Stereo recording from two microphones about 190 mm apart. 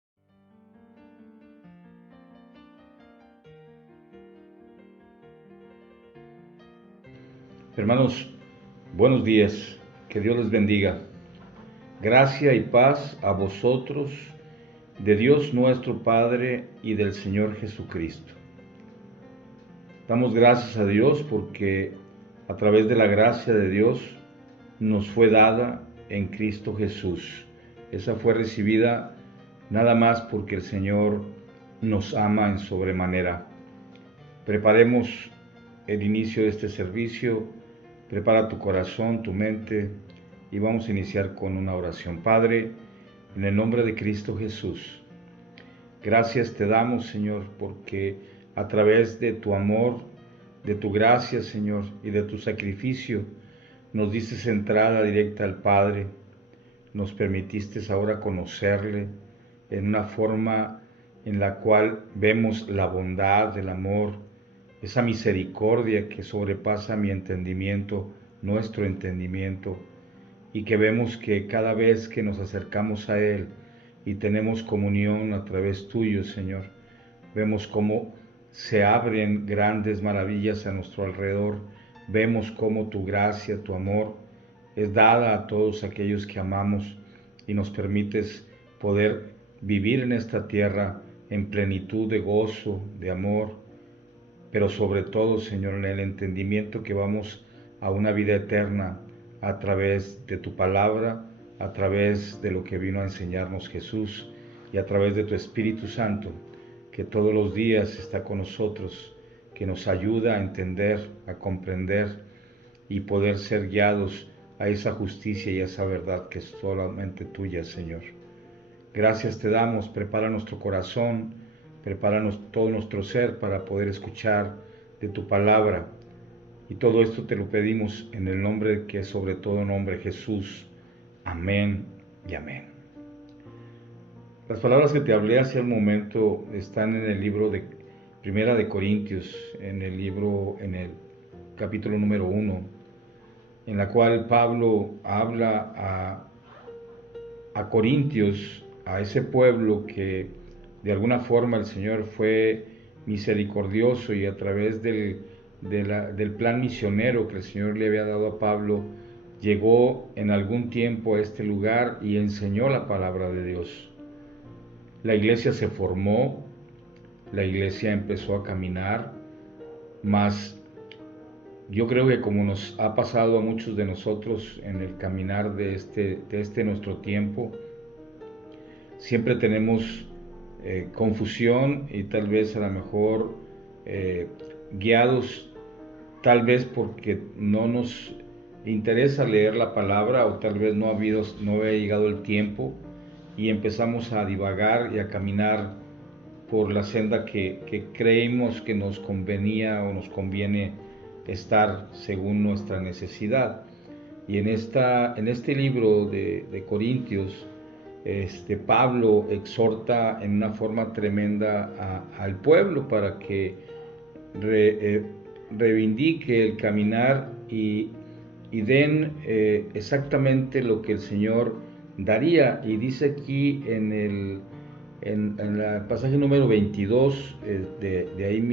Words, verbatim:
Hermanos, buenos días, que Dios les bendiga. Gracia y paz a vosotros, de Dios nuestro Padre y del Señor Jesucristo. Damos gracias a Dios porque a través de la gracia de Dios nos fue dada en Cristo Jesús. Esa fue recibida nada más porque el Señor nos ama en sobremanera. Preparemos el inicio de este servicio. Prepara tu corazón, tu mente, y vamos a iniciar con una oración. Padre, en el nombre de Cristo Jesús, gracias te damos, Señor, porque a través de tu amor, de tu gracia, Señor, y de tu sacrificio, nos diste entrada directa al Padre, nos permitiste ahora conocerle en una forma en la cual vemos la bondad, el amor, esa misericordia que sobrepasa mi entendimiento, nuestro entendimiento, y que vemos que cada vez que nos acercamos a Él y tenemos comunión a través tuyo, Señor, vemos cómo se abren grandes maravillas a nuestro alrededor, vemos cómo tu gracia, tu amor, es dada a todos aquellos que amamos y nos permites poder vivir en esta tierra en plenitud de gozo, de amor, pero sobre todo, Señor, en el entendimiento que vamos a una vida eterna a través de tu palabra, a través de lo que vino a enseñarnos Jesús y a través de tu Espíritu Santo, que todos los días está con nosotros, que nos ayuda a entender, a comprender y poder ser guiados a esa justicia y a esa verdad que es solamente tuya, Señor. Gracias te damos, prepara nuestro corazón, prepáranos todo nuestro ser para poder escuchar de tu palabra. Y todo esto te lo pedimos en el nombre que es sobre todo nombre, Jesús. Amén y amén. Las palabras que te hablé hace un momento están en el libro de Primera de Corintios, en el libro, en el capítulo número uno, en la cual Pablo habla a, a Corintios, a ese pueblo que de alguna forma el Señor fue misericordioso y a través del, de la, del plan misionero que el Señor le había dado a Pablo, llegó en algún tiempo a este lugar y enseñó la palabra de Dios. La iglesia se formó, la iglesia empezó a caminar, mas yo creo que como nos ha pasado a muchos de nosotros en el caminar de este, de este nuestro tiempo, siempre tenemos Eh, confusión y tal vez a lo mejor eh, guiados tal vez porque no nos interesa leer la palabra o tal vez no ha habido, no ha llegado el tiempo y empezamos a divagar y a caminar por la senda que, que creímos que nos convenía o nos conviene estar según nuestra necesidad. Y en, esta, en este libro de, de Corintios, Este, Pablo exhorta en una forma tremenda a, al pueblo para que re, eh, reivindique el caminar y, y den eh, exactamente lo que el Señor daría. Y dice aquí en el, en, en el pasaje número veintidós, eh, de, de ahí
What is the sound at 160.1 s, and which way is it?
Speech, 55° right (ahead or behind).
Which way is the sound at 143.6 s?
55° right (ahead or behind).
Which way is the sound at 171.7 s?
55° right (ahead or behind).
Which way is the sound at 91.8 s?
60° right (ahead or behind).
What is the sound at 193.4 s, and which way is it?
A man's voice, 60° right (ahead or behind).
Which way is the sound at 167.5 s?
55° right (ahead or behind).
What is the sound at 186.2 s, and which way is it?
A man's voice, 55° right (ahead or behind).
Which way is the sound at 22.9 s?
55° right (ahead or behind).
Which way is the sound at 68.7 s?
60° right (ahead or behind).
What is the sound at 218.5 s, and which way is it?
Speech, 55° right (ahead or behind).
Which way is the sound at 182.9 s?
65° right (ahead or behind).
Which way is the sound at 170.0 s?
50° right (ahead or behind).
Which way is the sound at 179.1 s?
55° right (ahead or behind).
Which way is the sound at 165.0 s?
55° right (ahead or behind).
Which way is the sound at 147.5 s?
60° right (ahead or behind).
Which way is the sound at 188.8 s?
50° right (ahead or behind).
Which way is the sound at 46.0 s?
55° right (ahead or behind).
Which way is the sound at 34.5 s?
55° right (ahead or behind).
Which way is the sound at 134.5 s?
60° right (ahead or behind).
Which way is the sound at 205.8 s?
55° right (ahead or behind).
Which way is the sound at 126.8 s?
55° right (ahead or behind).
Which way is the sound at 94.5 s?
55° right (ahead or behind).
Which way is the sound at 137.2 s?
60° right (ahead or behind).